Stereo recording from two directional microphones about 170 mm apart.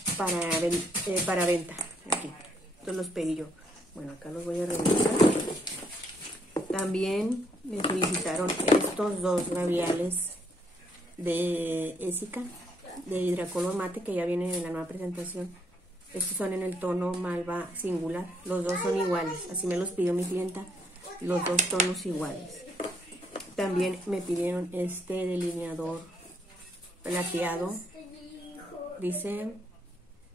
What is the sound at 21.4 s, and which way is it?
Speech, 45° right (ahead or behind).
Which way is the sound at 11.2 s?
10° right (ahead or behind).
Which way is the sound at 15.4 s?
10° right (ahead or behind).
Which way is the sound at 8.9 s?
5° right (ahead or behind).